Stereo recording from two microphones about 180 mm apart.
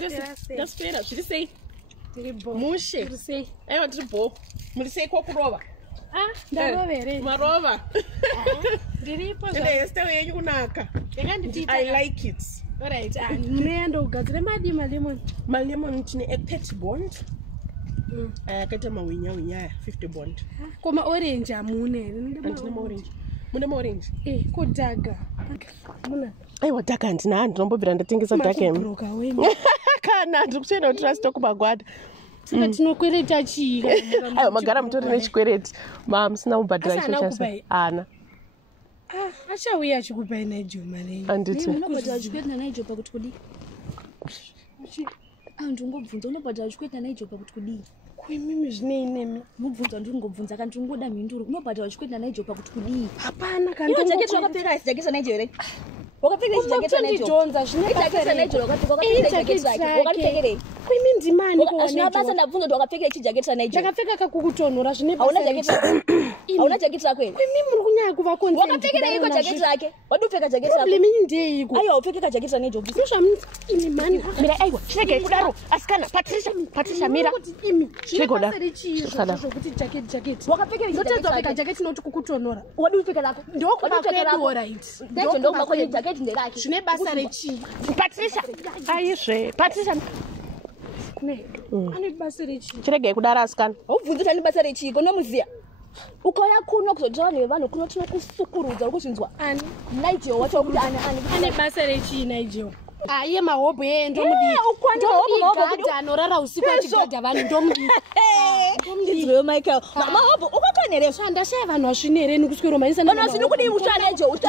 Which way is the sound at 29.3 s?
30° right (ahead or behind).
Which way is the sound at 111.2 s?
25° left (ahead or behind).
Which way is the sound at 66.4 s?
35° left (ahead or behind).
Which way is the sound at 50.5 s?
40° left (ahead or behind).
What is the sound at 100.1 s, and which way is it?
A woman's voice, 15° left (ahead or behind).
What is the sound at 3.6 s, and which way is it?
Speech, 40° right (ahead or behind).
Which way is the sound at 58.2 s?
55° left (ahead or behind).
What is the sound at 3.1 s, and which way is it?
A woman's voice, 25° right (ahead or behind).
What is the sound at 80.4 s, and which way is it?
A woman's voice, 35° left (ahead or behind).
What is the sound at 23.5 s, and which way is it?
Speech, 40° right (ahead or behind).